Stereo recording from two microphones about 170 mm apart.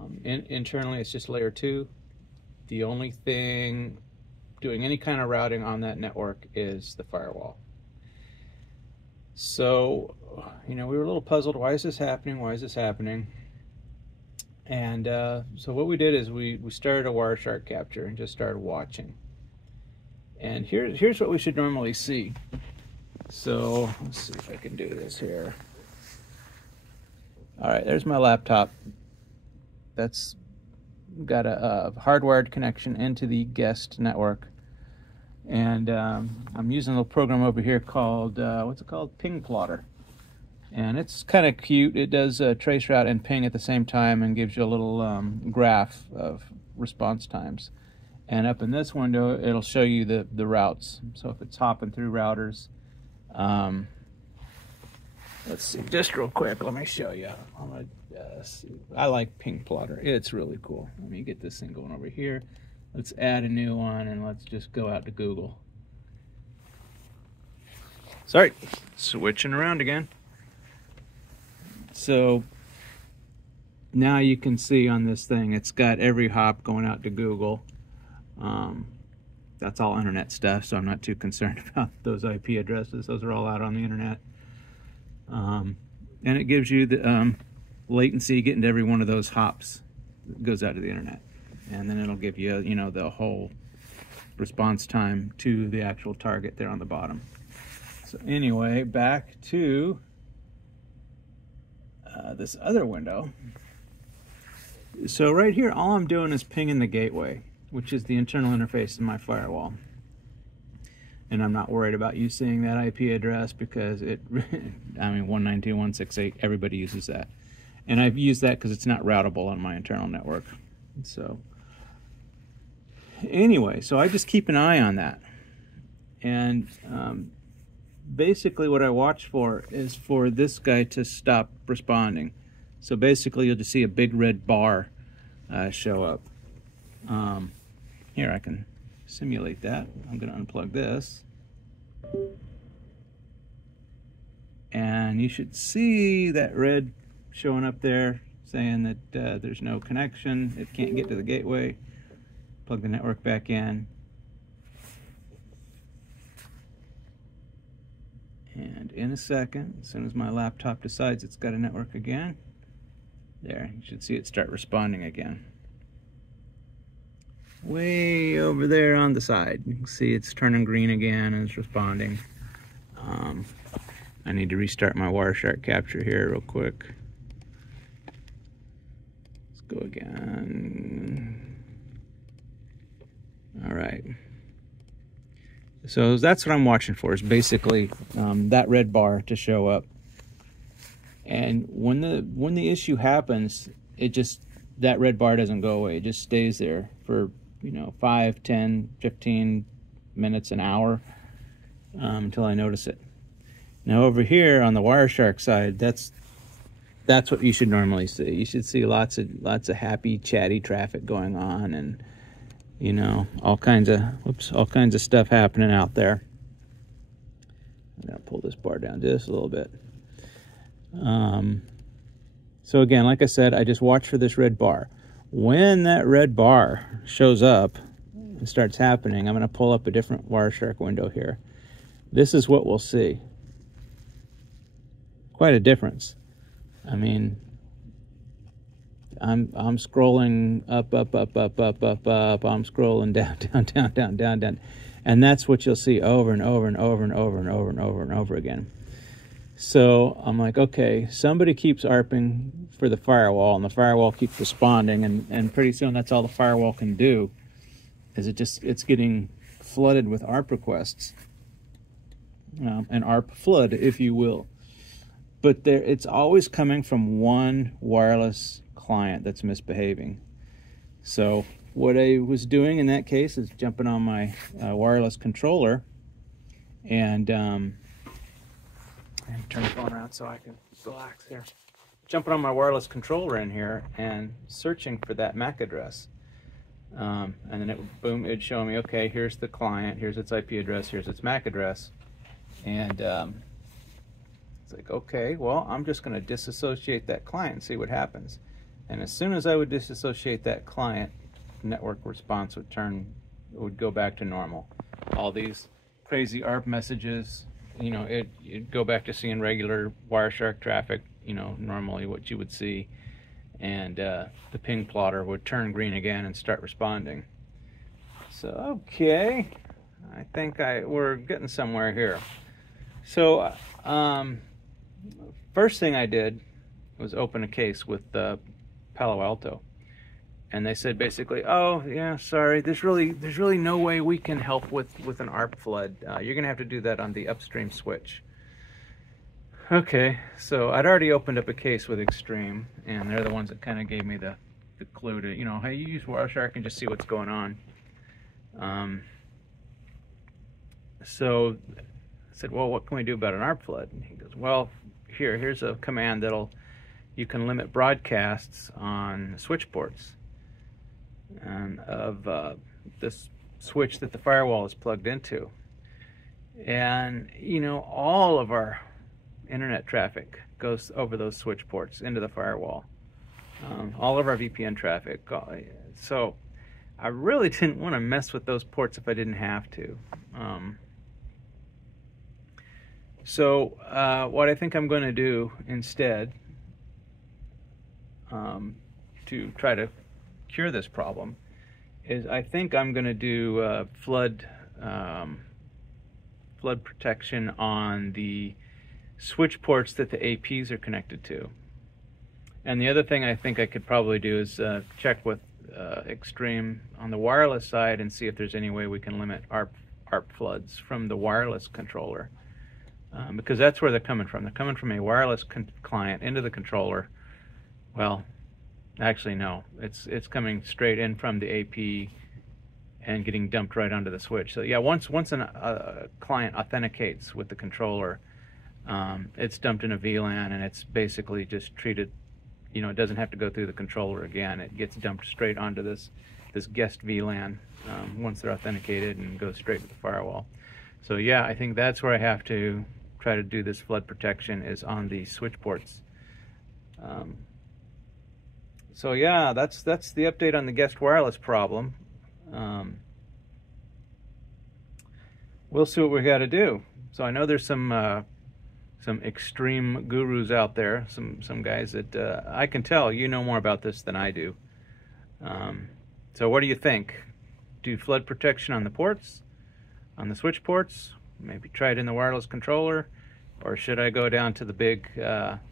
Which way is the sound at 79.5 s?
50° right (ahead or behind).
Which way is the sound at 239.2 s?
25° right (ahead or behind).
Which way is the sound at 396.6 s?
10° left (ahead or behind).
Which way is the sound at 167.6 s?
60° right (ahead or behind).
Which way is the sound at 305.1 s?
5° right (ahead or behind).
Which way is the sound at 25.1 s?
30° right (ahead or behind).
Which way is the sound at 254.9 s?
25° right (ahead or behind).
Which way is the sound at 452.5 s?
20° left (ahead or behind).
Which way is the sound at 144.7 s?
55° right (ahead or behind).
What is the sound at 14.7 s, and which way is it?
Speech, 25° left (ahead or behind).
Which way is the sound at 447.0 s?
20° left (ahead or behind).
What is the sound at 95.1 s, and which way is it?
Speech, 50° right (ahead or behind).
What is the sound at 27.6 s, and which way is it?
Speech, 35° right (ahead or behind).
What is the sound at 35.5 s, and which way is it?
Speech, 20° right (ahead or behind).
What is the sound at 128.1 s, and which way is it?
Speech, 50° right (ahead or behind).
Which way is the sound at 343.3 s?
5° right (ahead or behind).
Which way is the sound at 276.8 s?
55° right (ahead or behind).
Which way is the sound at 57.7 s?
35° left (ahead or behind).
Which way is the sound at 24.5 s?
10° right (ahead or behind).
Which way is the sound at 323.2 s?
25° left (ahead or behind).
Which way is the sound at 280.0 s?
25° left (ahead or behind).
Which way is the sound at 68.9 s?
10° left (ahead or behind).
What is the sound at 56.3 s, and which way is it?
Speech, 15° left (ahead or behind).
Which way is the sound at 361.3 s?
15° left (ahead or behind).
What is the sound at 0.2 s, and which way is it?
Speech, 25° left (ahead or behind).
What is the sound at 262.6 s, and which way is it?
Speech, 55° right (ahead or behind).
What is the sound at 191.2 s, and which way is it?
Speech, 45° right (ahead or behind).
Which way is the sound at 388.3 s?
15° left (ahead or behind).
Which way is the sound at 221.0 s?
30° right (ahead or behind).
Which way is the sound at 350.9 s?
15° left (ahead or behind).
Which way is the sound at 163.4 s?
50° right (ahead or behind).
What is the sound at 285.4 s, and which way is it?
Speech, 15° left (ahead or behind).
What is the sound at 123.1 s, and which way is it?
Speech, 50° right (ahead or behind).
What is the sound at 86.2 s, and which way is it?
Speech, 60° right (ahead or behind).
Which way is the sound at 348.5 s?
15° left (ahead or behind).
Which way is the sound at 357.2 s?
15° left (ahead or behind).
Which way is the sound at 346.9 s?
10° left (ahead or behind).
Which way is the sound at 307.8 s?
Centre (ahead or behind).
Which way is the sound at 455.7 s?
20° left (ahead or behind).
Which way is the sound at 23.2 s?
30° left (ahead or behind).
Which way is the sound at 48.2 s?
30° right (ahead or behind).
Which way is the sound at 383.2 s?
15° left (ahead or behind).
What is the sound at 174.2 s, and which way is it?
Speech, centre (ahead or behind).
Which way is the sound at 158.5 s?
55° right (ahead or behind).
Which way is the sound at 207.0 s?
30° right (ahead or behind).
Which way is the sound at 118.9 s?
50° right (ahead or behind).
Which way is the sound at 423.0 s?
10° left (ahead or behind).